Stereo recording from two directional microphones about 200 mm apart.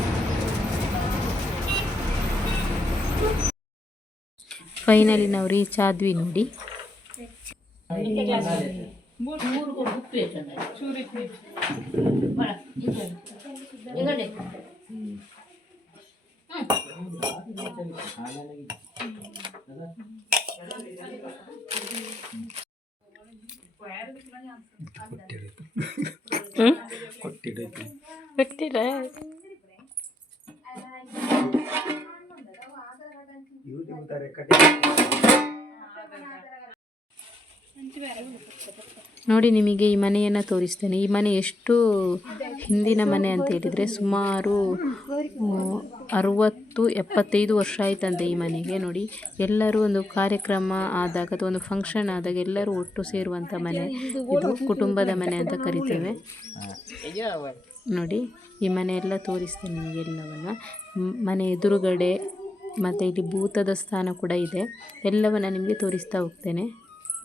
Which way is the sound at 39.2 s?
5° left (ahead or behind).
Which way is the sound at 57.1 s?
15° left (ahead or behind).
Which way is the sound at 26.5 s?
5° right (ahead or behind).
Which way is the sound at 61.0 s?
5° left (ahead or behind).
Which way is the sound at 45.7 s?
5° left (ahead or behind).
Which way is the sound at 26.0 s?
50° right (ahead or behind).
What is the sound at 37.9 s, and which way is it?
Speech, 35° right (ahead or behind).